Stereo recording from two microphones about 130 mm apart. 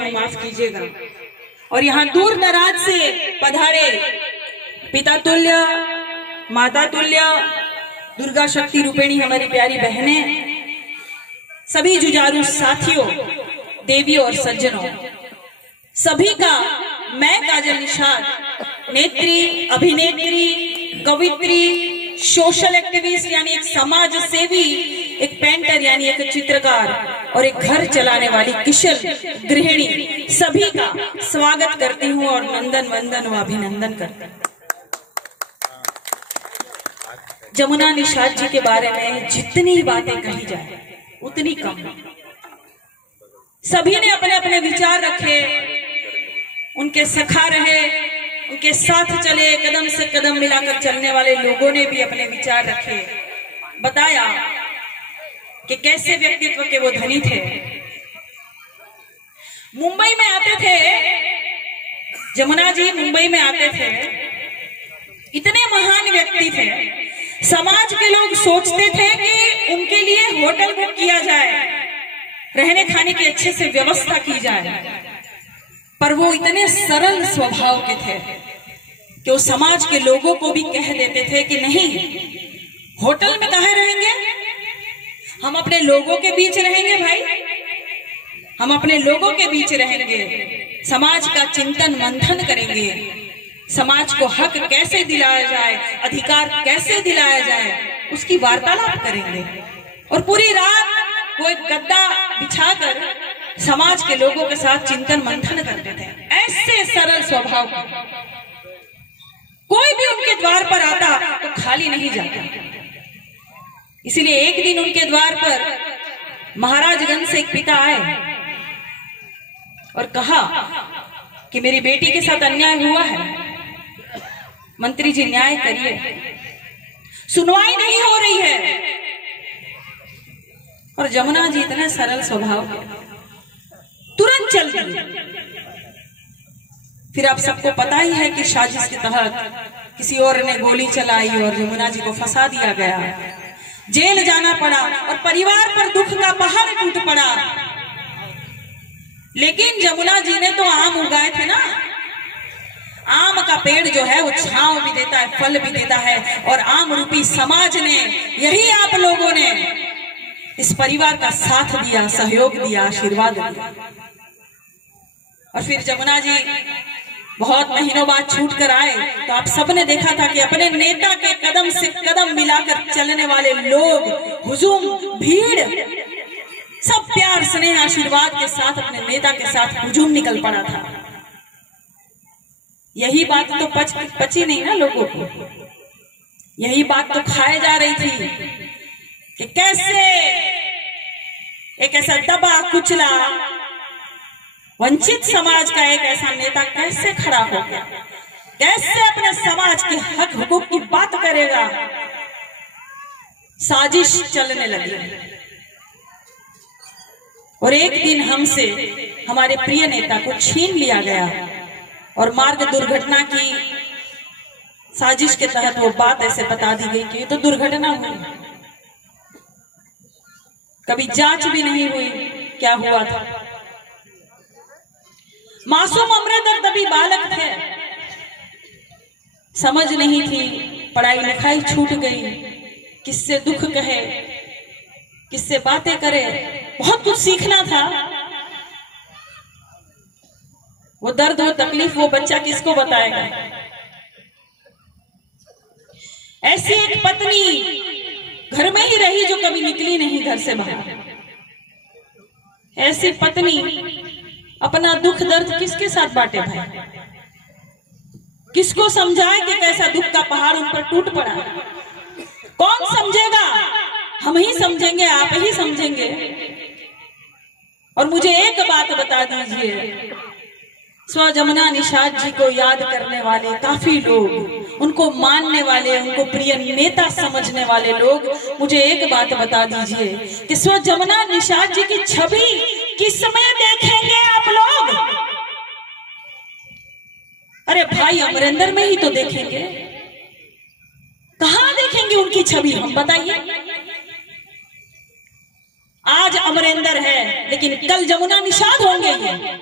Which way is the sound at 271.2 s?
30° left (ahead or behind).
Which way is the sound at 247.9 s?
35° left (ahead or behind).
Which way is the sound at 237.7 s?
50° right (ahead or behind).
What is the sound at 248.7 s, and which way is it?
A woman's voice, 35° left (ahead or behind).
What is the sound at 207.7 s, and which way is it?
A woman's voice, 35° left (ahead or behind).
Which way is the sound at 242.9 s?
35° left (ahead or behind).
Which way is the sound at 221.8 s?
35° left (ahead or behind).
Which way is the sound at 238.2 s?
45° right (ahead or behind).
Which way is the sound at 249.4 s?
35° left (ahead or behind).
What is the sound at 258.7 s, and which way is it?
Speech, 35° left (ahead or behind).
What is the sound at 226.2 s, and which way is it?
A woman's voice, 35° left (ahead or behind).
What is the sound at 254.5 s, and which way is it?
Speech, 35° left (ahead or behind).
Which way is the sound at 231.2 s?
35° left (ahead or behind).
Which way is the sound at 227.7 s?
35° left (ahead or behind).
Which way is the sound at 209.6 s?
35° left (ahead or behind).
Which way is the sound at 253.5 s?
35° left (ahead or behind).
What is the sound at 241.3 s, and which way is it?
Music, 50° right (ahead or behind).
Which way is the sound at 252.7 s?
35° left (ahead or behind).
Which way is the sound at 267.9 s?
30° left (ahead or behind).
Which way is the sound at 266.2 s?
35° left (ahead or behind).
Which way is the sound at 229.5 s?
30° left (ahead or behind).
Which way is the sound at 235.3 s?
30° left (ahead or behind).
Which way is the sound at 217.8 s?
35° left (ahead or behind).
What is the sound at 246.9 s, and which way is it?
A woman's voice, 35° left (ahead or behind).